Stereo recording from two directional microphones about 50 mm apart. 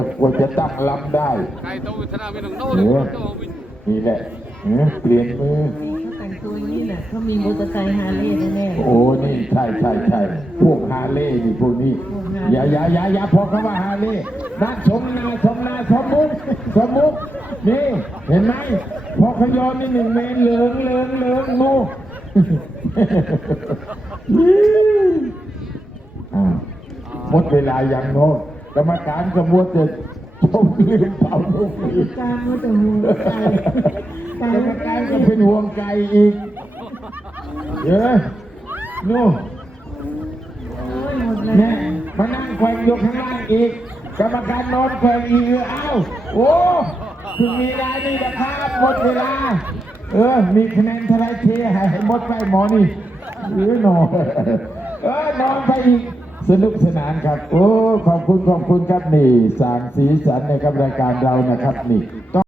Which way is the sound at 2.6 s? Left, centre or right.
Centre.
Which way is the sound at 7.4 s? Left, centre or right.
Left.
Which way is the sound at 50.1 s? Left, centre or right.
Left.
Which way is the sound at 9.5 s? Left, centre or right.
Left.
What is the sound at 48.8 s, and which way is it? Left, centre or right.
Speech, left.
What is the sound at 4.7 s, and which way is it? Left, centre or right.
A man's voice, left.